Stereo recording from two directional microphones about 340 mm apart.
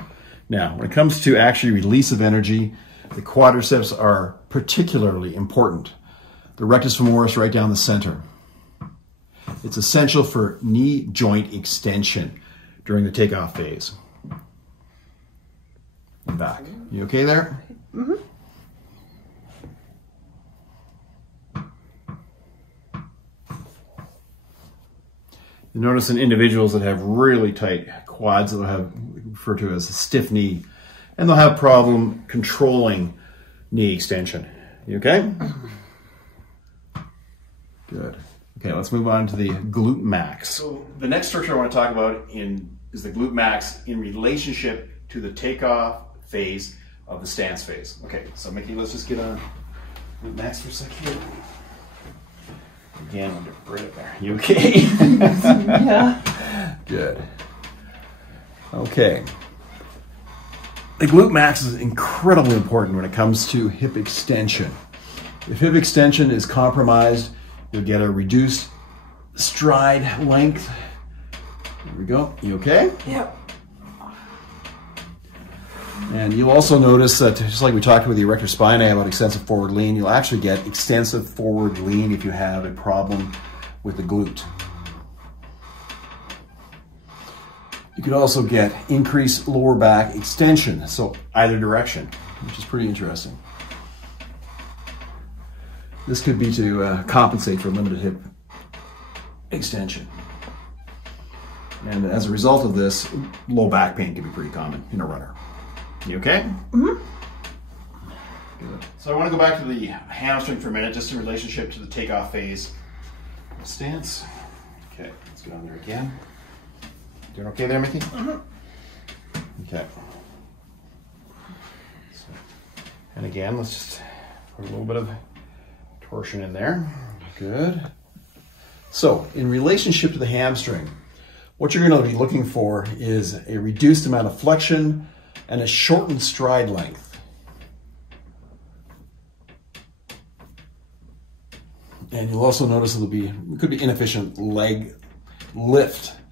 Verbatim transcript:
Now, when it comes to actually release of energy, the quadriceps are particularly important. The rectus femoris right down the center. It's essential for knee joint extension during the takeoff phase. And back. You okay there? Mm-hmm. You notice in individuals that have really tight quads, they'll have referred to as a stiff knee, and they'll have problem controlling knee extension. You okay? Good. Okay, let's move on to the glute max. So the next structure I want to talk about in is the glute max in relationship to the takeoff phase of the stance phase. Okay, so Mickey, let's just get on glute max for a sec here. Again, I'm right up there. You okay? Yeah. Good. Okay. The glute max is incredibly important when it comes to hip extension. If hip extension is compromised, you'll get a reduced stride length. There we go. You okay? Yep. And you'll also notice that, just like we talked with the erector spinae about extensive forward lean, you'll actually get extensive forward lean if you have a problem with the glute. You could also get increased lower back extension, so either direction, which is pretty interesting. This could be to uh, compensate for limited hip extension. And as a result of this, low back pain can be pretty common in a runner. You okay? Mm-hmm. Good. So I want to go back to the hamstring for a minute, just in relationship to the takeoff phase stance. Okay, let's get on there again. Doing okay there, Mickey? Mm-hmm. Okay. So, and again, let's just put a little bit of torsion in there. Good. So, in relationship to the hamstring, what you're going to be looking for is a reduced amount of flexion and a shortened stride length. And you'll also notice there'll be, it could be inefficient leg lift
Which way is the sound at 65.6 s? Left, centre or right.
Centre.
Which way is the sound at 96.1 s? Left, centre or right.
Centre.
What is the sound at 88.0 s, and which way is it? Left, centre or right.
Speech, centre.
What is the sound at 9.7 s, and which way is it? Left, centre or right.
Speech, centre.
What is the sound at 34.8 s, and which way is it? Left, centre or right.
Speech, centre.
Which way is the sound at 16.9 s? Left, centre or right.
Centre.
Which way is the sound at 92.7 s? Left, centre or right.
Centre.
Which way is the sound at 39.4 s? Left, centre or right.
Centre.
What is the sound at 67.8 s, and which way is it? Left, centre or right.
Speech, centre.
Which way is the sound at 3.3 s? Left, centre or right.
Centre.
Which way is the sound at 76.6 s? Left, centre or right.
Centre.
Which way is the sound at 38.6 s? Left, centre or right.
Left.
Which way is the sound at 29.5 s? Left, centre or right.
Centre.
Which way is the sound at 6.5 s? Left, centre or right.
Centre.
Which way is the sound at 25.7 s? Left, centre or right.
Centre.